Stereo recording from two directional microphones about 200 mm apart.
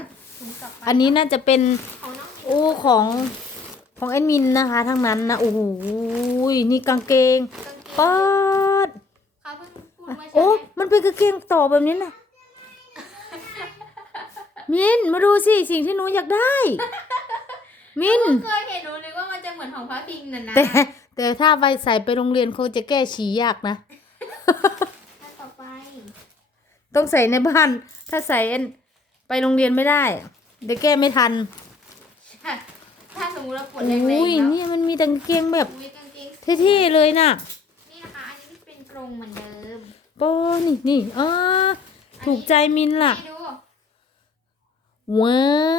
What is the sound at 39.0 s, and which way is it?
Speech, 10° left (ahead or behind).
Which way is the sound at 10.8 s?
15° left (ahead or behind).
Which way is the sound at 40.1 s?
25° left (ahead or behind).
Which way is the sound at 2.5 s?
20° left (ahead or behind).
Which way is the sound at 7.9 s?
15° left (ahead or behind).